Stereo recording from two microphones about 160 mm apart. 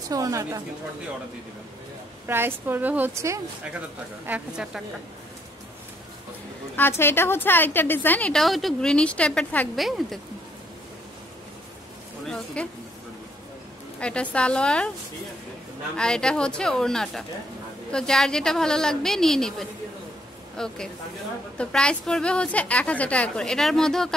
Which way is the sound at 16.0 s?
5° left (ahead or behind).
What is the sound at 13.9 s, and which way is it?
A woman's voice, 5° left (ahead or behind).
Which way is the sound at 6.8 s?
15° left (ahead or behind).